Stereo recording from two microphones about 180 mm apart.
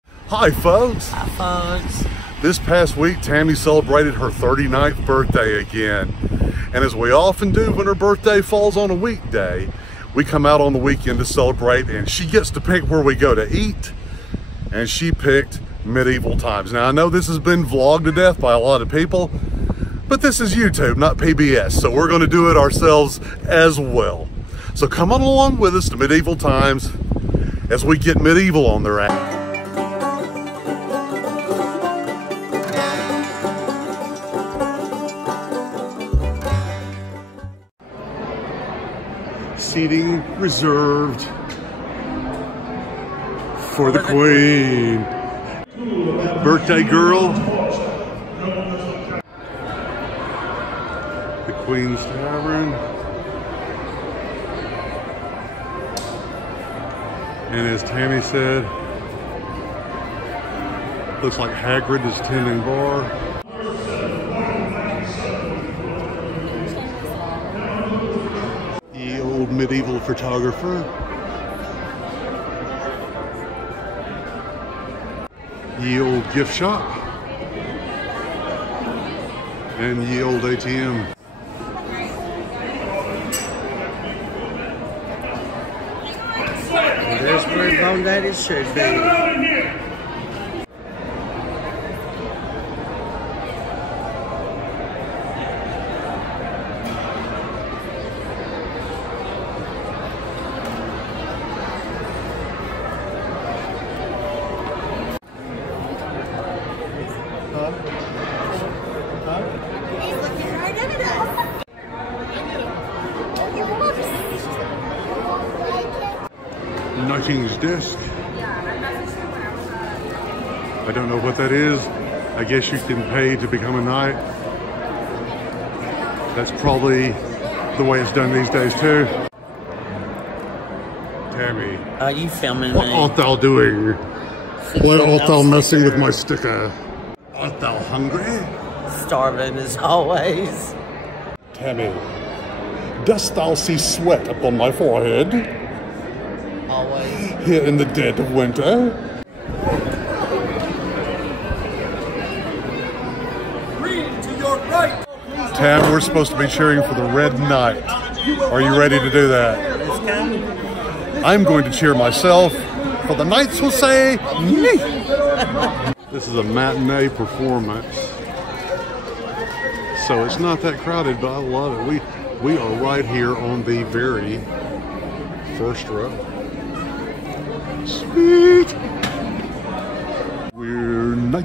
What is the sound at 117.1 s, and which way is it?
Speech, 10° left (ahead or behind).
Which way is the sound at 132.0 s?
10° left (ahead or behind).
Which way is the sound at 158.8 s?
Centre (ahead or behind).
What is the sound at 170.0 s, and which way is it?
Speech, 5° left (ahead or behind).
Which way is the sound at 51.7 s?
10° left (ahead or behind).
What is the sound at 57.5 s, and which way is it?
A man's voice, 10° left (ahead or behind).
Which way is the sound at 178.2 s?
10° left (ahead or behind).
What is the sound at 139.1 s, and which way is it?
A man's voice, 5° left (ahead or behind).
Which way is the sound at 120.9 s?
10° left (ahead or behind).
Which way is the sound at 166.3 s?
10° left (ahead or behind).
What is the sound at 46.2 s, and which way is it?
Speech, 10° left (ahead or behind).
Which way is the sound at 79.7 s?
5° left (ahead or behind).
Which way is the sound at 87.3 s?
15° left (ahead or behind).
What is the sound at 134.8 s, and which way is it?
A man's voice, 25° left (ahead or behind).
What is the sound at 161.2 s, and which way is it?
A man's voice, centre (ahead or behind).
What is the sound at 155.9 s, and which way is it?
A man's voice, centre (ahead or behind).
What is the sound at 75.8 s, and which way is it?
Speech, 5° left (ahead or behind).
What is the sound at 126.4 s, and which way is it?
Speech, 10° left (ahead or behind).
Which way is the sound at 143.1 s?
Centre (ahead or behind).